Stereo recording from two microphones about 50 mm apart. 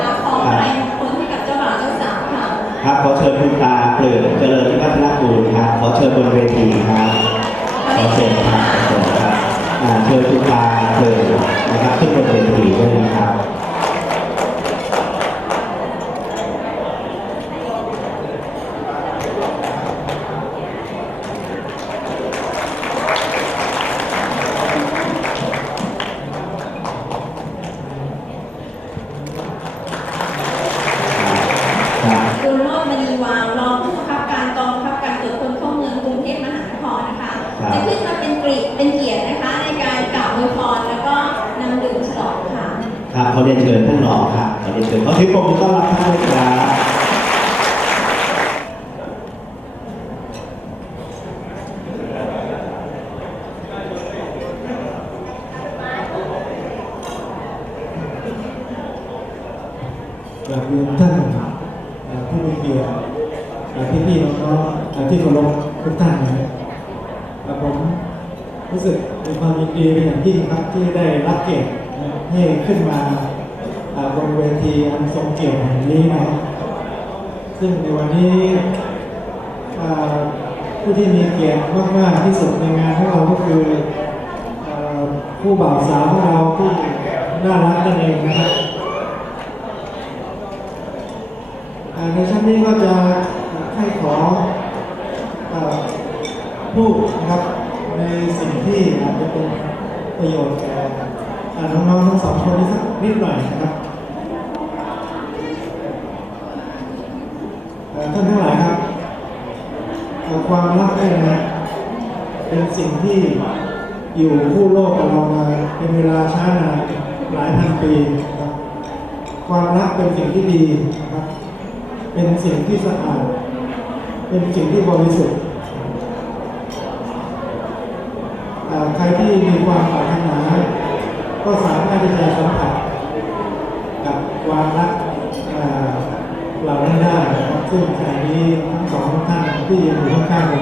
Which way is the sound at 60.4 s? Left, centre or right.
Left.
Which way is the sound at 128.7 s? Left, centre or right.
Left.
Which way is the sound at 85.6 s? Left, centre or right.
Left.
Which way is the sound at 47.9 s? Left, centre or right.
Centre.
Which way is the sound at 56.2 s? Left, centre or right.
Centre.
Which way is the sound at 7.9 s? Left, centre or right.
Left.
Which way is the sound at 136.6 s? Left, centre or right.
Left.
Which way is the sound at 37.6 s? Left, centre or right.
Left.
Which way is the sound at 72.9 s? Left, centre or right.
Left.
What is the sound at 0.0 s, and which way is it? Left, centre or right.
Music, left.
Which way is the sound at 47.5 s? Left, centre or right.
Centre.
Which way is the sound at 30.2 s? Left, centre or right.
Left.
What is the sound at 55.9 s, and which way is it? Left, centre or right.
Chatter, left.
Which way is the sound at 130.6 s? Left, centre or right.
Left.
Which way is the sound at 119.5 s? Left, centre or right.
Left.